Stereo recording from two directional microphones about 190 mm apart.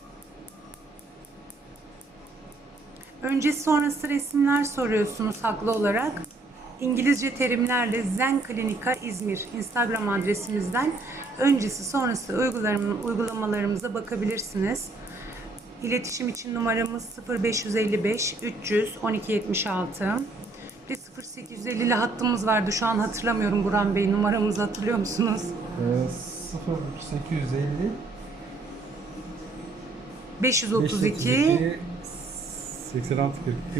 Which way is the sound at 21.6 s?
15° right (ahead or behind).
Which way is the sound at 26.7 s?
25° right (ahead or behind).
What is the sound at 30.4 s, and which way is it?
Speech, 15° right (ahead or behind).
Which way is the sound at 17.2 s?
15° right (ahead or behind).